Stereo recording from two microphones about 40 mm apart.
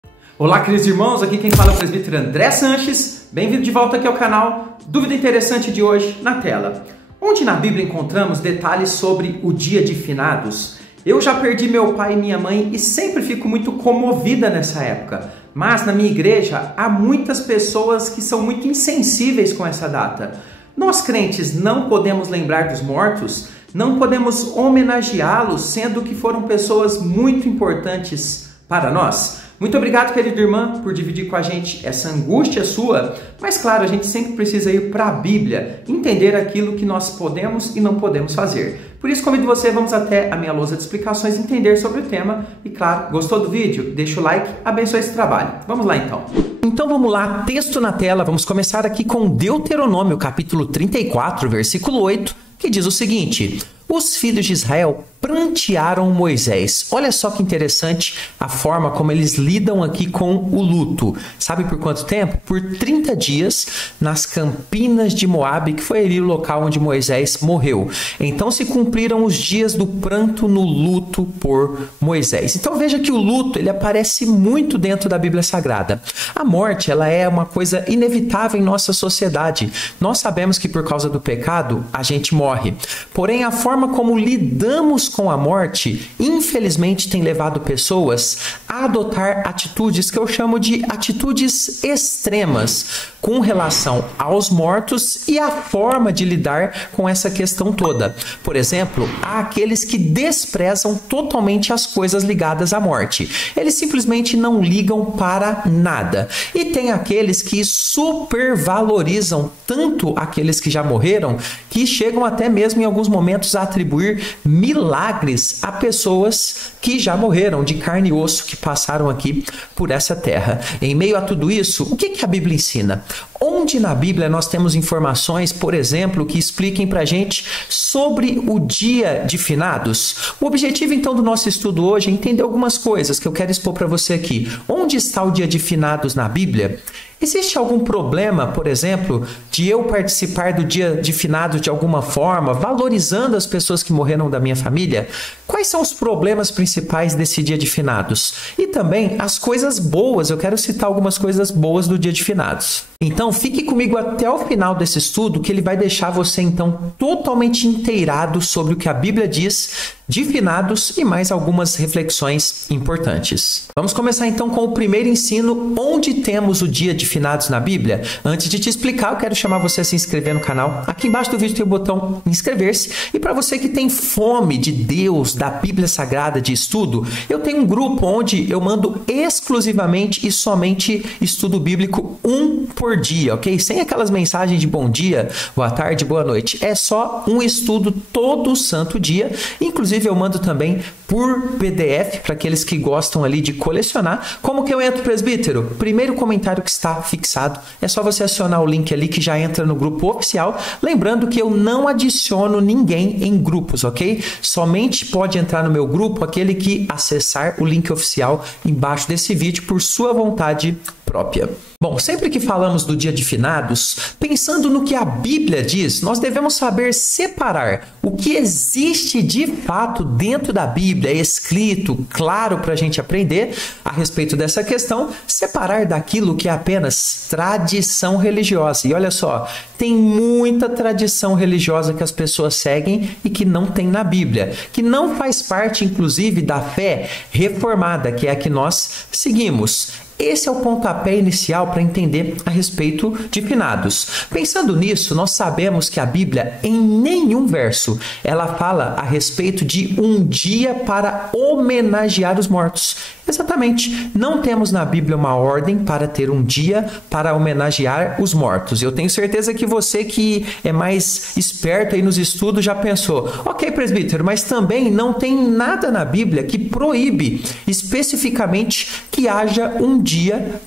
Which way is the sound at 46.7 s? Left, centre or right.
Right.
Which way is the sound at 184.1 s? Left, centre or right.
Right.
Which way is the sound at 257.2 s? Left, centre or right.
Centre.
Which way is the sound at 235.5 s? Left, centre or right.
Right.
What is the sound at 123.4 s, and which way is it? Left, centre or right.
Speech, centre.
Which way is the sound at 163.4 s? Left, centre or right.
Centre.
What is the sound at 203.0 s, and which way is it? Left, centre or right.
Speech, centre.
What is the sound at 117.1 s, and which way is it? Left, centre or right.
Speech, centre.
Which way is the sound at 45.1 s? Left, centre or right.
Right.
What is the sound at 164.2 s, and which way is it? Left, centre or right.
A man's voice, right.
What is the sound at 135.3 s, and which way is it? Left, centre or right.
Speech, centre.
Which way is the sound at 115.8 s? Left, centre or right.
Centre.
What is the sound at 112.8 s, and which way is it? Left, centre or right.
Speech, centre.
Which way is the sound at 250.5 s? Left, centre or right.
Right.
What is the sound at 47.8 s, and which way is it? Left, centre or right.
Speech, centre.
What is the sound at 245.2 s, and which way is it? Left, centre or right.
Speech, centre.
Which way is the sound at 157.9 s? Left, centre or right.
Centre.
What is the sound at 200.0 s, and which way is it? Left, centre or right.
Speech, centre.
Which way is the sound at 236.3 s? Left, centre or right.
Centre.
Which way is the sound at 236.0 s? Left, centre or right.
Centre.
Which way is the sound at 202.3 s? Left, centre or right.
Centre.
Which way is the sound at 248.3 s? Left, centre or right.
Centre.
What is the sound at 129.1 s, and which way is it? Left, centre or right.
Speech, centre.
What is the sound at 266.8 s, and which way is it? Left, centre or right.
Speech, centre.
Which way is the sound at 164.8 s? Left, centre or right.
Centre.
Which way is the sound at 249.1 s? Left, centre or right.
Centre.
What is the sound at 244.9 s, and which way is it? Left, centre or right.
Speech, right.